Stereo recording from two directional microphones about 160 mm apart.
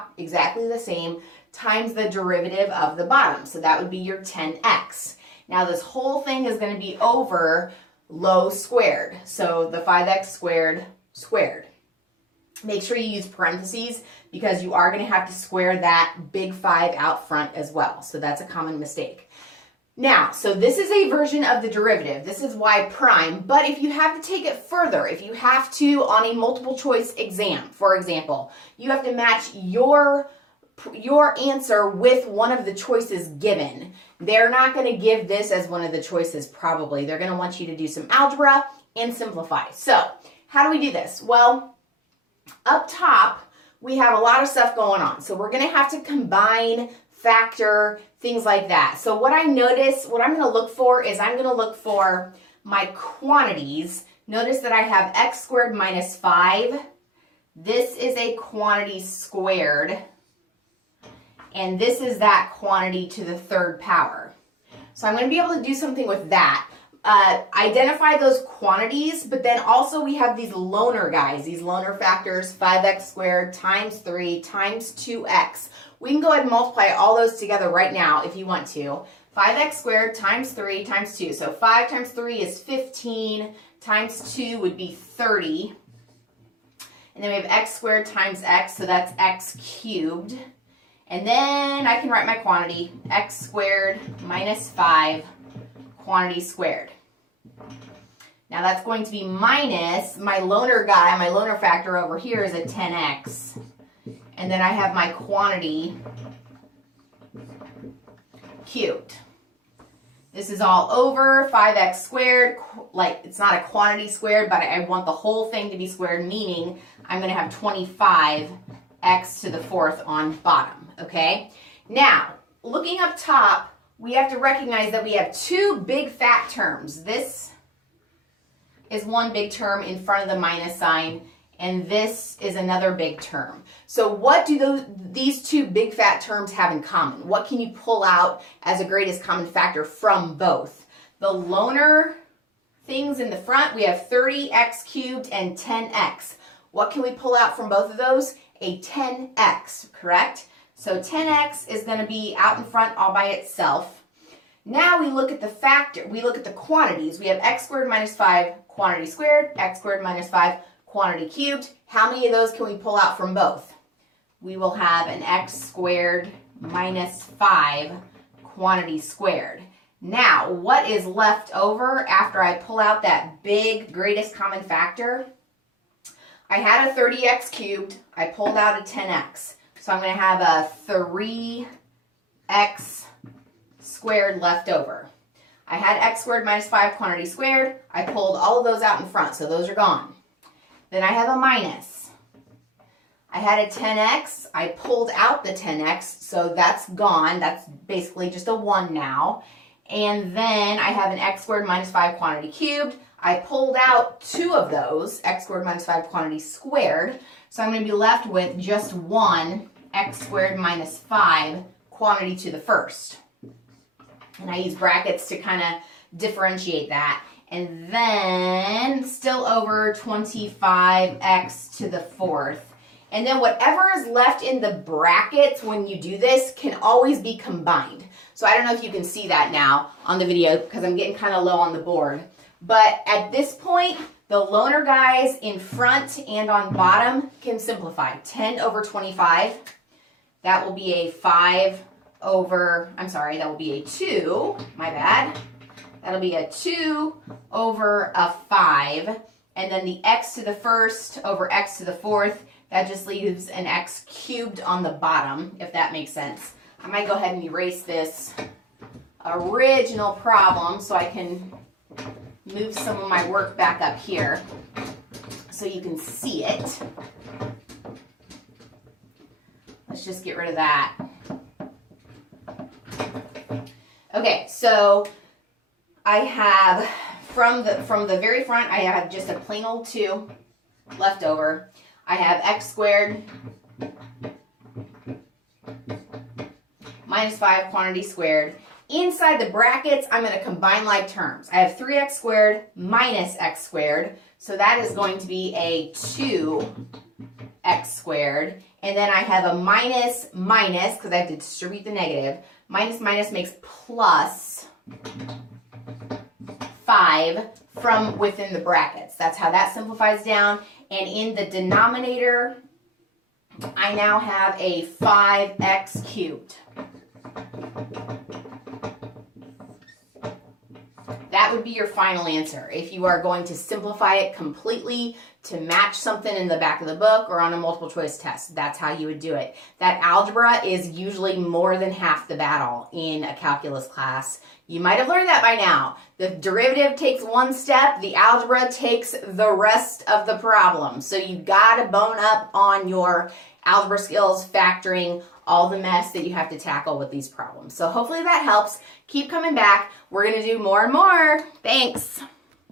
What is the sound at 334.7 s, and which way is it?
A woman's voice, 15° left (ahead or behind).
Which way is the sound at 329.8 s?
20° left (ahead or behind).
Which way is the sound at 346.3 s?
20° left (ahead or behind).